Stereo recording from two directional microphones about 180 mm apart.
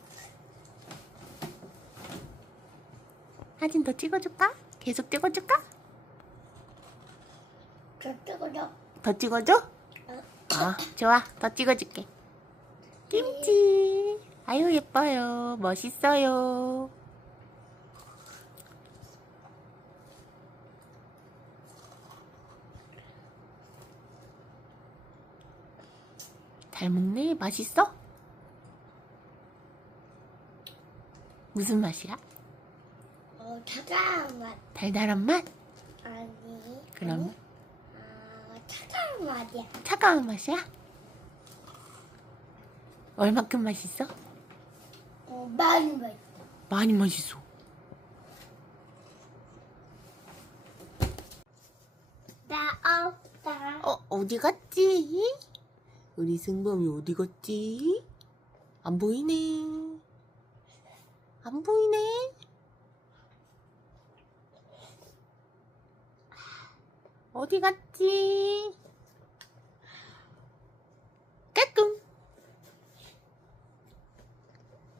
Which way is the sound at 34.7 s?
10° right (ahead or behind).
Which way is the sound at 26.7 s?
10° right (ahead or behind).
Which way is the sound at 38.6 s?
25° right (ahead or behind).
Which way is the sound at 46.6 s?
5° right (ahead or behind).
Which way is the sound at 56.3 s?
Centre (ahead or behind).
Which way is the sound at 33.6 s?
25° right (ahead or behind).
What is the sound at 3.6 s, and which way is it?
A woman's voice, 5° right (ahead or behind).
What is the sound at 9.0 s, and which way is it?
A woman's voice, 10° right (ahead or behind).